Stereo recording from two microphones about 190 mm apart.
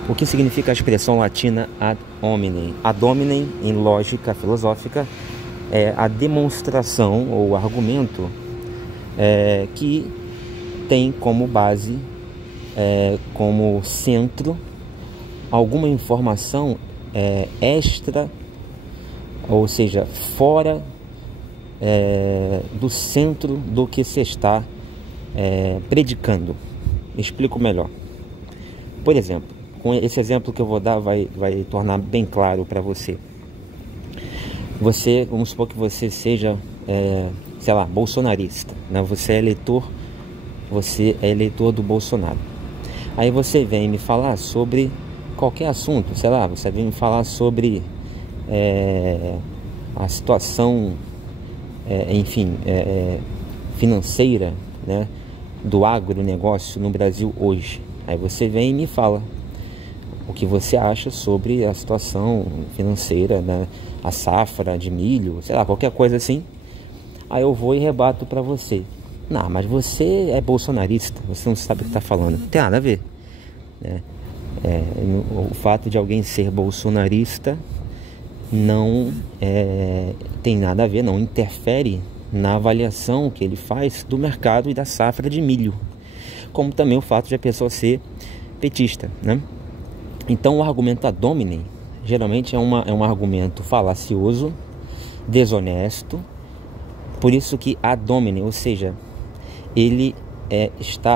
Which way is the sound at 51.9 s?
30° right (ahead or behind).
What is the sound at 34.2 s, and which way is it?
Speech, 35° right (ahead or behind).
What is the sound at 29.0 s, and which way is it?
Speech, 30° right (ahead or behind).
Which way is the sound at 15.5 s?
25° right (ahead or behind).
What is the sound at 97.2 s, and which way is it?
Speech, 30° right (ahead or behind).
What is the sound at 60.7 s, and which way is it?
Speech, 30° right (ahead or behind).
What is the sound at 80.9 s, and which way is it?
Speech, 25° right (ahead or behind).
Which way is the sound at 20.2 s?
25° right (ahead or behind).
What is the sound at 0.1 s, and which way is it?
Speech, 35° right (ahead or behind).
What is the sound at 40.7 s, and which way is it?
Speech, 30° right (ahead or behind).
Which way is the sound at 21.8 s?
25° right (ahead or behind).